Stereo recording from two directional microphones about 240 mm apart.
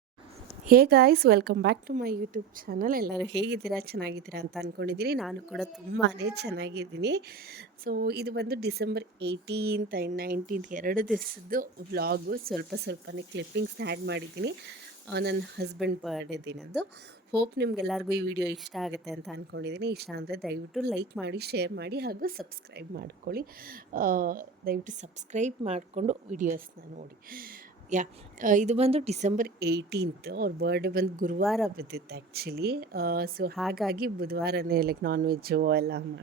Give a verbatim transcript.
Hey guys, welcome back to my YouTube channel. ಎಲ್ಲರೂ ಹೇಗಿದ್ದೀರಾ? ಚೆನ್ನಾಗಿದ್ದೀರಾ ಅಂತ ಅಂದ್ಕೊಂಡಿದ್ದೀನಿ. ನಾನು ಕೂಡ ತುಂಬಾ ಚೆನ್ನಾಗಿದ್ದೀನಿ. ಸೊ ಇದು ಬಂದು ಡಿಸೆಂಬರ್ ಏಯ್ಟೀನ್ತ್ ಆ್ಯಂಡ್ ನೈನ್ಟೀನ್ತ್ ಎರಡು ದಿವಸದ್ದು ವ್ಲಾಗು. ಸ್ವಲ್ಪ ಸ್ವಲ್ಪನೇ ಕ್ಲಿಪ್ಪಿಂಗ್ಸ್ನ ಆ್ಯಡ್ ಮಾಡಿದ್ದೀನಿ. ನನ್ನ ಹಸ್ಬೆಂಡ್ ಬರ್ಡೇ ದಿನದ್ದು. ಹೋಪ್ ನಿಮ್ಗೆಲ್ಲರಿಗೂ ಈ ವಿಡಿಯೋ ಇಷ್ಟ ಆಗುತ್ತೆ ಅಂತ ಅಂದ್ಕೊಂಡಿದ್ದೀನಿ. ಇಷ್ಟ ಅಂದರೆ ದಯವಿಟ್ಟು ಲೈಕ್ ಮಾಡಿ, ಶೇರ್ ಮಾಡಿ ಹಾಗೂ ಸಬ್ಸ್ಕ್ರೈಬ್ ಮಾಡ್ಕೊಳ್ಳಿ. ದಯವಿಟ್ಟು ಸಬ್ಸ್ಕ್ರೈಬ್ ಮಾಡಿಕೊಂಡು ವಿಡಿಯೋಸ್ನ ನೋಡಿ. ಯಾ ಇದು ಬಂದು ಡಿಸೆಂಬರ್ ಏಯ್ಟೀನ್ತ್ ಅವ್ರ ಬರ್ಡೇ ಬಂದು ಗುರುವಾರ ಬಿದ್ದಿತ್ತು ಆ್ಯಕ್ಚುಲಿ. ಸೊ ಹಾಗಾಗಿ ಬುಧವಾರನೇ ಲೈಕ್ ನಾನ್ ವೆಜ್ಜು ಎಲ್ಲ ಮಾಡಿ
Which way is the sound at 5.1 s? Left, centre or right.
Centre.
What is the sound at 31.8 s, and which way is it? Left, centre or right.
A woman's voice, right.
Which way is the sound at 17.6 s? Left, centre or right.
Right.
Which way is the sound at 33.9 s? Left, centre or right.
Right.